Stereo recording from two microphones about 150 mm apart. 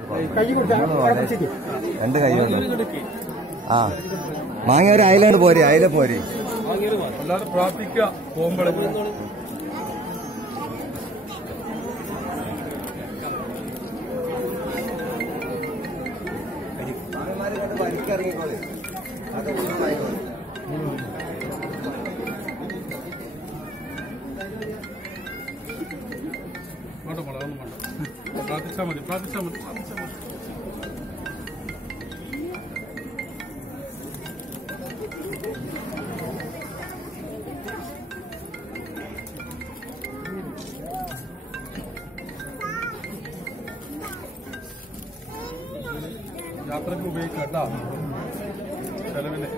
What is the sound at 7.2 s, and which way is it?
Speech, centre (ahead or behind).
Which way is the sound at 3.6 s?
30° right (ahead or behind).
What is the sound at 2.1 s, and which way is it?
A man's voice, 45° right (ahead or behind).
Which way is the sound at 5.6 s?
65° right (ahead or behind).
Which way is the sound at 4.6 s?
50° right (ahead or behind).